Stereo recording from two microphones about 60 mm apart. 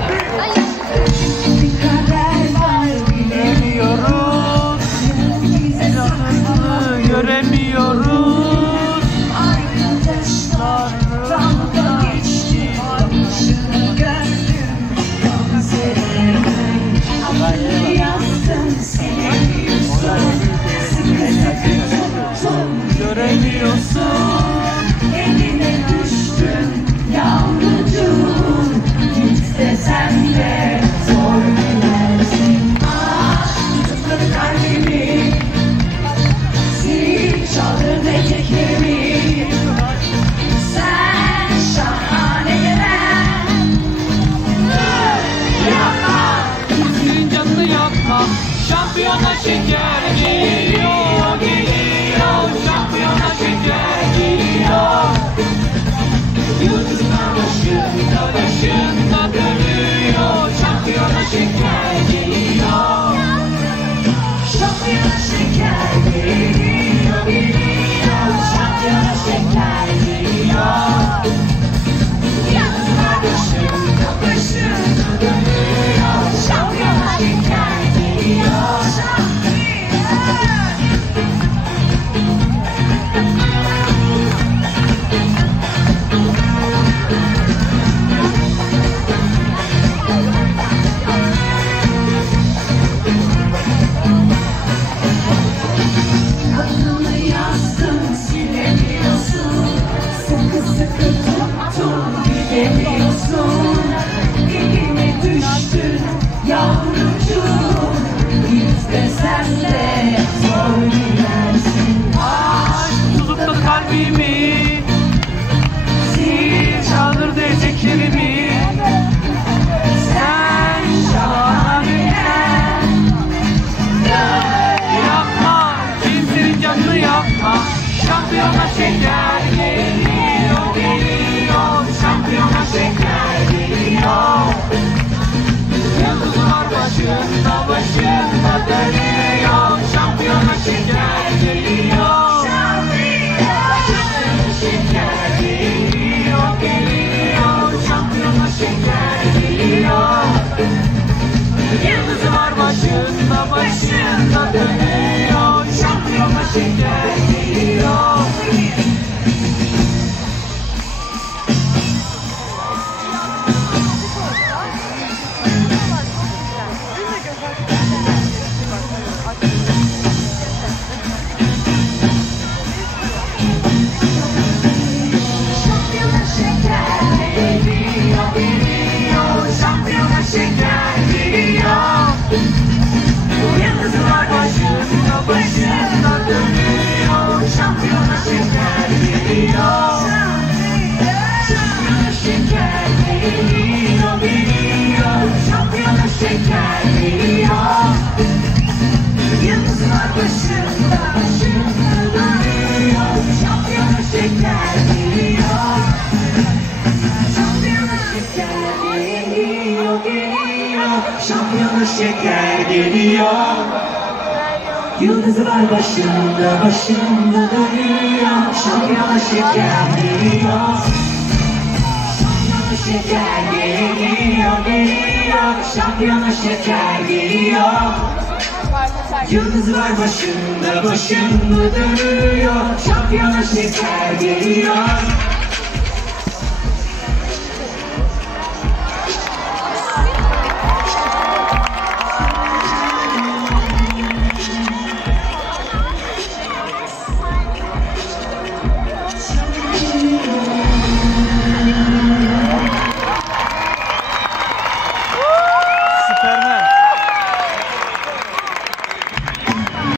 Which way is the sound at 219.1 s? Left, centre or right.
Right.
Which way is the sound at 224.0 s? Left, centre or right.
Centre.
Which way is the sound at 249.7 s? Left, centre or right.
Right.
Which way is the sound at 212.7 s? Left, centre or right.
Centre.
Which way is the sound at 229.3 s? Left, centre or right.
Centre.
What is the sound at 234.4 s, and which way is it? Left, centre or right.
Music, centre.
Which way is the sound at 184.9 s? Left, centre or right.
Centre.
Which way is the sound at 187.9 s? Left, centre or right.
Left.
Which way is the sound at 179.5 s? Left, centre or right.
Left.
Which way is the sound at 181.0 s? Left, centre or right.
Centre.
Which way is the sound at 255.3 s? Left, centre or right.
Centre.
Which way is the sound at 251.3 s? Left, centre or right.
Centre.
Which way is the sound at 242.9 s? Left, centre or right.
Centre.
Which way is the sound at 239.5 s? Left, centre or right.
Centre.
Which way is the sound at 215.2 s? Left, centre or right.
Centre.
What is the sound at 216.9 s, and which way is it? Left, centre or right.
Music, centre.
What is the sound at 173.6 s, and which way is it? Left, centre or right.
Music, centre.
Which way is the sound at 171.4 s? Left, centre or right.
Centre.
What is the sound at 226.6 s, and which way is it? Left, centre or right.
Music, centre.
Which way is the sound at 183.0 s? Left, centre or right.
Centre.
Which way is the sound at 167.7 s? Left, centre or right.
Centre.